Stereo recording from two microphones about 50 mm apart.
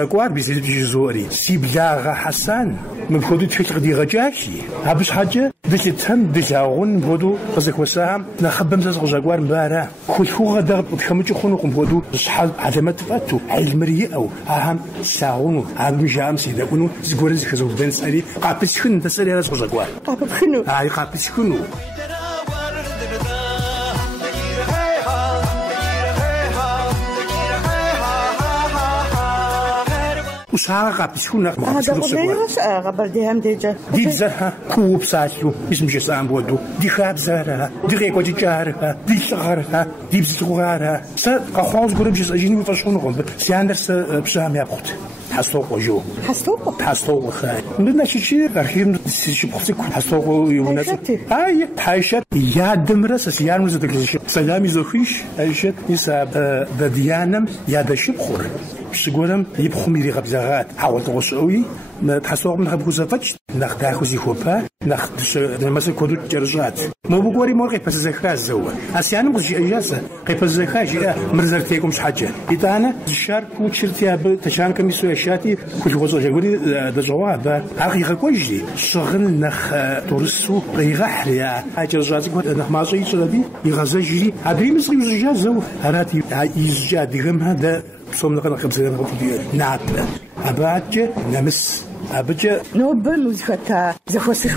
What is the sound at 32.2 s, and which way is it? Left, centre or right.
Speech, right.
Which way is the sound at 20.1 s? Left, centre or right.
Right.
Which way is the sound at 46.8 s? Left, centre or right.
Left.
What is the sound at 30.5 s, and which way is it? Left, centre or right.
Speech, left.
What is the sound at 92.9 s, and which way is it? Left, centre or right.
Speech, right.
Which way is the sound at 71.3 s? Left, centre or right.
Left.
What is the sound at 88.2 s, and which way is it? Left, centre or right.
A man's voice, left.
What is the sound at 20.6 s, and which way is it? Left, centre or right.
Speech, left.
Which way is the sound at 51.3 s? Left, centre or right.
Left.